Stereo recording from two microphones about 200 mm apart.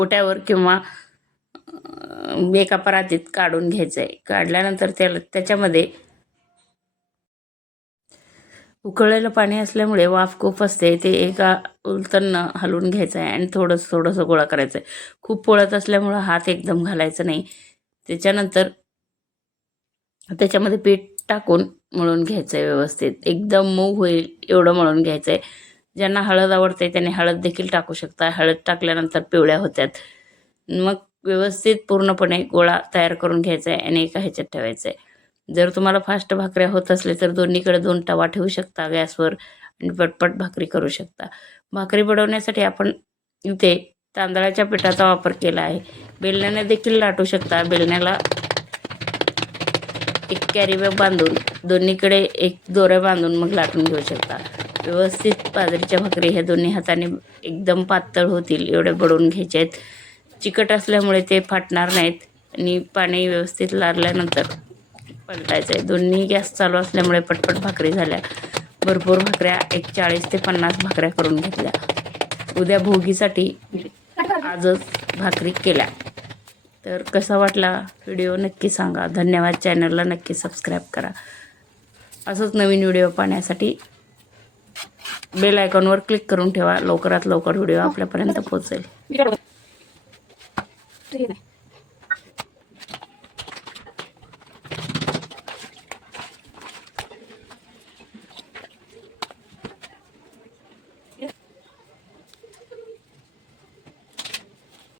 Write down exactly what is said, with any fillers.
पोट्यावर किंवा एका परातीत काढून घ्यायचं आहे। काढल्यानंतर त्याला त्याच्यामध्ये उकळलेलं पाणी असल्यामुळे वाफ खूप असते, ते एका उलटनं हलवून घ्यायचं आहे आणि थोडंसं थोडंसं गोळा करायचं आहे। खूप पोळत असल्यामुळं हात एकदम घालायचं नाही। त्याच्यानंतर त्याच्यामध्ये पीठ टाकून मळून घ्यायचं आहे व्यवस्थित, एकदम मऊ होईल एवढं मळून घ्यायचं आहे। ज्यांना हळद आवडते त्यांनी हळद देखील टाकू शकता, हळद टाकल्यानंतर पिवळ्या होत्यात। मग व्यवस्थित पूर्णपणे गोळा तयार करून घ्यायचा आहे आणि एका ह्याच्यात ठेवायचं आहे। जर तुम्हाला फास्ट भाकऱ्या होत असले तर दोन्हीकडे दोन तवा ठेवू शकता गॅसवर आणि पटपट भाकरी करू शकता। भाकरी बनवण्यासाठी आपण इथे तांदळाच्या पिठाचा वापर केला आहे। बेलण्याने देखील लाटू शकता। बेलण्याला एक कॅरीबॅग बांधून दोन्हीकडे एक दोऱ्या बांधून मग लाटून घेऊ शकता। व्यवस्थित बाजरीच्या भाकरी ह्या दोन्ही हाताने एकदम पातळ होतील एवढे बडवून घ्यायचे आहेत। चिकट असल्यामुळे ते फाटणार नाहीत आणि पाणी व्यवस्थित लागल्यानंतर पलटायचं आहे। दोन्ही गॅस चालू असल्यामुळे पटपट भाकरी झाल्या। भरपूर भाकऱ्या एक चाळीस ते पन्नास भाकऱ्या करून घेतल्या। उद्या भोगीसाठी आजच भाकरी केल्या। तर कसा वाटला व्हिडिओ नक्की सांगा। धन्यवाद। चॅनलला नक्की सबस्क्राईब करा। असंच नवीन व्हिडिओ पाहण्यासाठी बेल आयकॉनवर क्लिक करून ठेवा, लवकरात लवकर व्हिडिओ आपल्यापर्यंत पोहोचेल।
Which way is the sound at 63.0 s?
5° left (ahead or behind).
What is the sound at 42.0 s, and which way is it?
Speech, 5° left (ahead or behind).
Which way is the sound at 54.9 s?
10° left (ahead or behind).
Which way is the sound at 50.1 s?
10° left (ahead or behind).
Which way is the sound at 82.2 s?
10° left (ahead or behind).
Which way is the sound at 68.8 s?
10° left (ahead or behind).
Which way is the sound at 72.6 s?
10° left (ahead or behind).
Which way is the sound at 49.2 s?
25° left (ahead or behind).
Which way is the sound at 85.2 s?
10° left (ahead or behind).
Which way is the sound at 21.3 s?
10° left (ahead or behind).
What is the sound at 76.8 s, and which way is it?
Speech, 10° left (ahead or behind).